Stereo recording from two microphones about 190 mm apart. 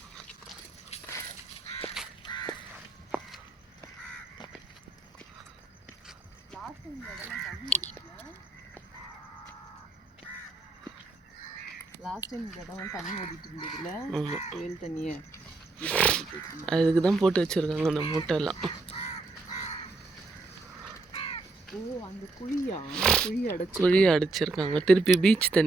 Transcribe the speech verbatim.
Last time இந்த இடம் தண்ணி ஓடிட்டு இருந்ததுல வெயில் தண்ணியை அதுக்கு தான் போட்டு வச்சுருக்காங்க அந்த மூட்டையெல்லாம். ஓ அந்த குழியா குழி அடைச்சி குழி அடைச்சிருக்காங்க திருப்பி பீச் தண்ணி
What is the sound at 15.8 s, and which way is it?
Speech, 5° left (ahead or behind).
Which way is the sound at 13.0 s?
40° left (ahead or behind).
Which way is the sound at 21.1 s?
30° left (ahead or behind).